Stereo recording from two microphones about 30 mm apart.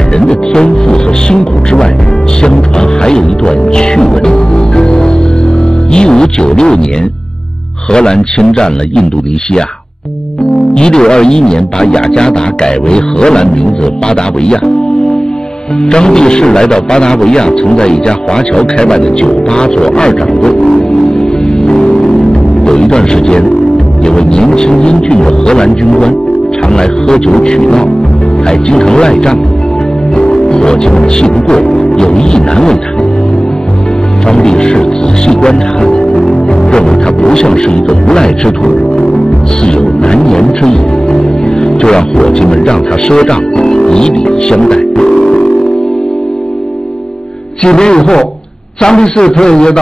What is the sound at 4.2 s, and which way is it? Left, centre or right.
Music, left.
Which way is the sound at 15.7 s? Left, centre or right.
Left.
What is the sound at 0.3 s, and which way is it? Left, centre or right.
Speech, left.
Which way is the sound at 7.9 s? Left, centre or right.
Left.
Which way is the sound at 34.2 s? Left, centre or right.
Left.